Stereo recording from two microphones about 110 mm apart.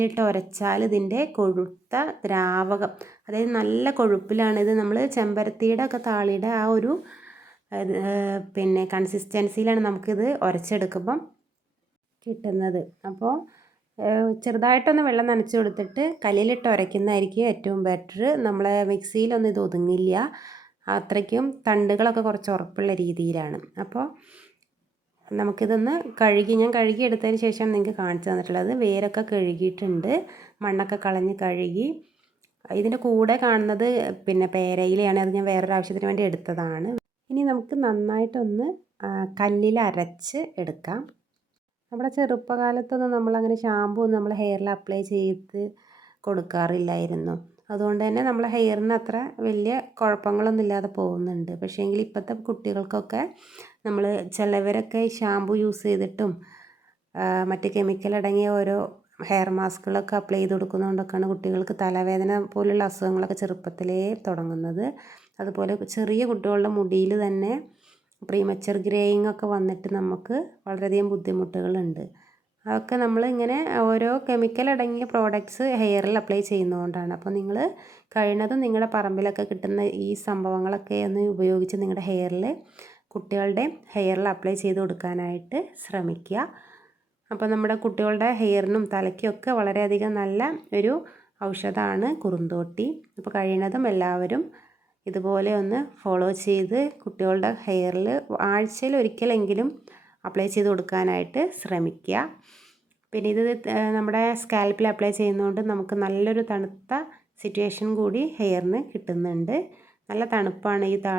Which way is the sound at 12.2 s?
40° right (ahead or behind).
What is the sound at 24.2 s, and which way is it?
Speech, 15° right (ahead or behind).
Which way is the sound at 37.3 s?
50° right (ahead or behind).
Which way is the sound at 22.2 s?
35° right (ahead or behind).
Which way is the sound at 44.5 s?
40° right (ahead or behind).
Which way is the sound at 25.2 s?
35° right (ahead or behind).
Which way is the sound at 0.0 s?
25° right (ahead or behind).